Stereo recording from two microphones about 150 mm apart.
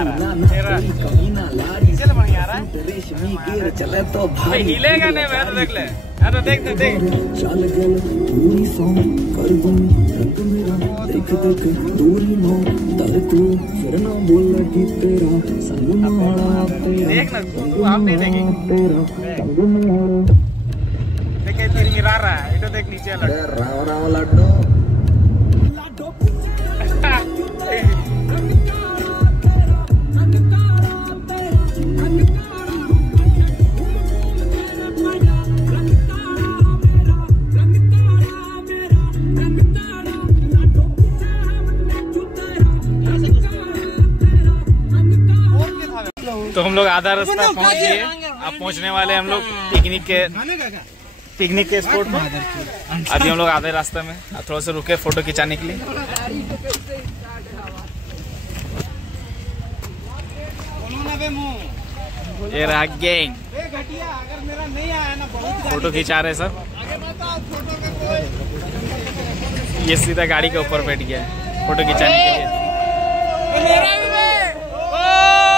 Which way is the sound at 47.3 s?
80° right.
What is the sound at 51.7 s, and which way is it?
Speech, 30° right (ahead or behind).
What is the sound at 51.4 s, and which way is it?
Speech, 15° right (ahead or behind).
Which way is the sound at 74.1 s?
25° right (ahead or behind).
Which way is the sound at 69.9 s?
5° right (ahead or behind).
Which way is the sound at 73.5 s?
45° right (ahead or behind).